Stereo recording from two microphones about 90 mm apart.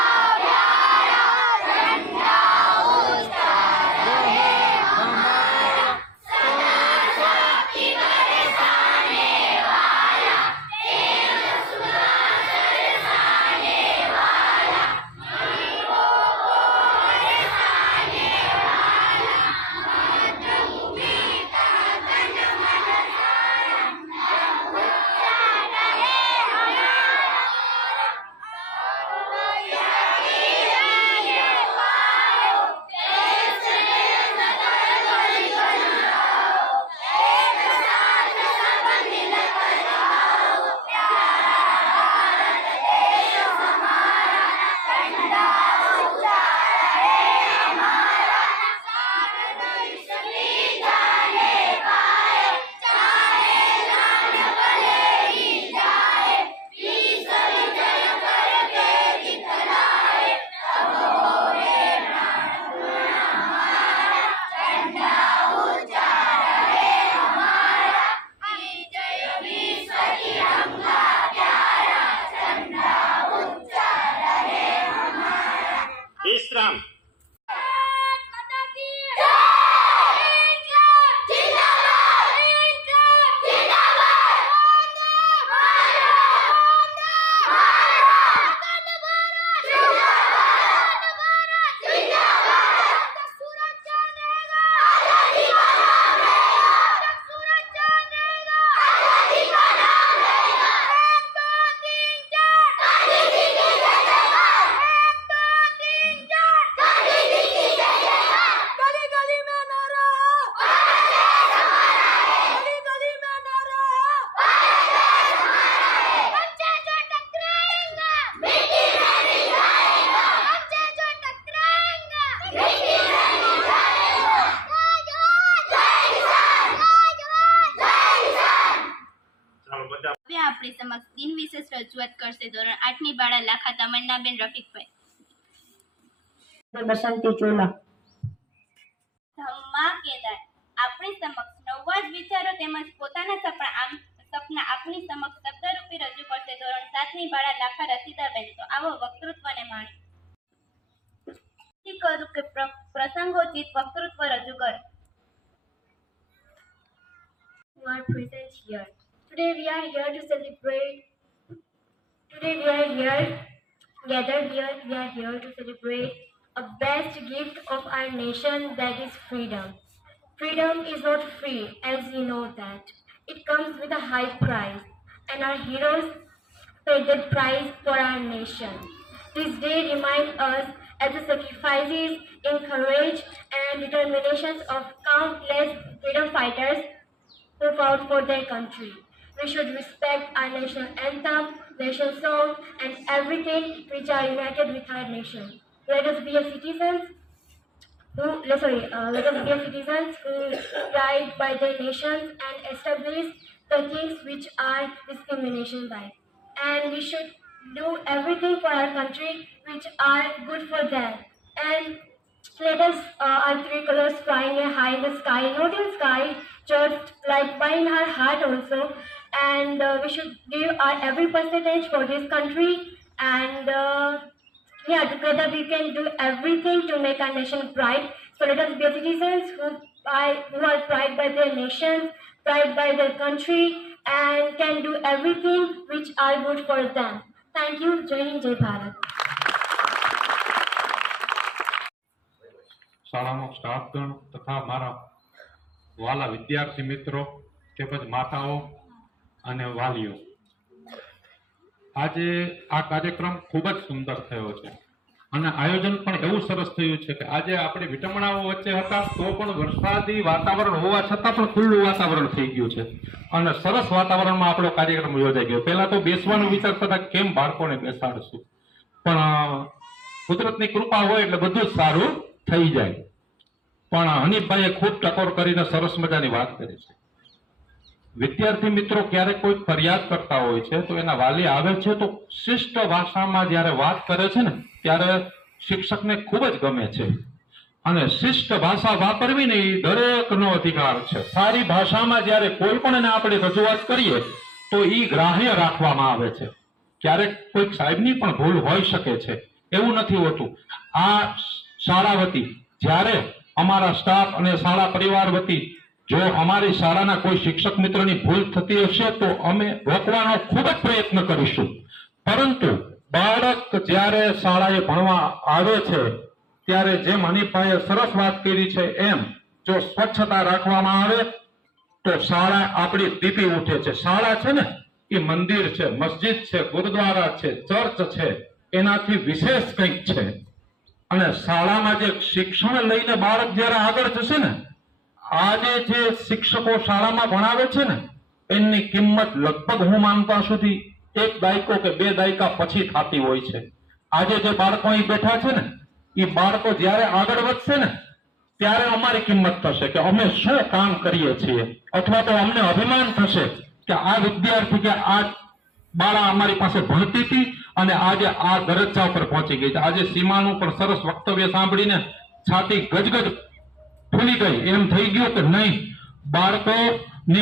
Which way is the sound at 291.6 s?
10° right (ahead or behind).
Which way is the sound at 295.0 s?
15° right (ahead or behind).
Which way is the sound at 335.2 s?
40° right (ahead or behind).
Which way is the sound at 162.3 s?
Centre (ahead or behind).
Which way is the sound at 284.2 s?
5° right (ahead or behind).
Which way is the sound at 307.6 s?
Centre (ahead or behind).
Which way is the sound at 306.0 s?
20° right (ahead or behind).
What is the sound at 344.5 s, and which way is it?
Speech, 35° right (ahead or behind).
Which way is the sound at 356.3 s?
25° right (ahead or behind).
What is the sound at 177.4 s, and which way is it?
A woman's voice, centre (ahead or behind).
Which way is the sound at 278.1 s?
20° right (ahead or behind).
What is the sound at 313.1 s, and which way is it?
A man's voice, 5° right (ahead or behind).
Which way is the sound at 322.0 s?
25° right (ahead or behind).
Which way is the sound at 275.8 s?
15° right (ahead or behind).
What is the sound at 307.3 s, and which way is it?
A man's voice, 20° right (ahead or behind).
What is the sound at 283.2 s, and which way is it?
A man's voice, 30° right (ahead or behind).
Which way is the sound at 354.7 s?
20° right (ahead or behind).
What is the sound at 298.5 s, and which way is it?
A man's voice, 15° right (ahead or behind).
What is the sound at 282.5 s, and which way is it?
Speech, centre (ahead or behind).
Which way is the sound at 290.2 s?
15° right (ahead or behind).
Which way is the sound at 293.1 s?
5° right (ahead or behind).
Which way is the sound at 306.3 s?
10° right (ahead or behind).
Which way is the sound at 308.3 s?
15° right (ahead or behind).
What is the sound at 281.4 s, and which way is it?
A man's voice, 20° right (ahead or behind).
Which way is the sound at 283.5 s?
20° right (ahead or behind).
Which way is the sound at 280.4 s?
Centre (ahead or behind).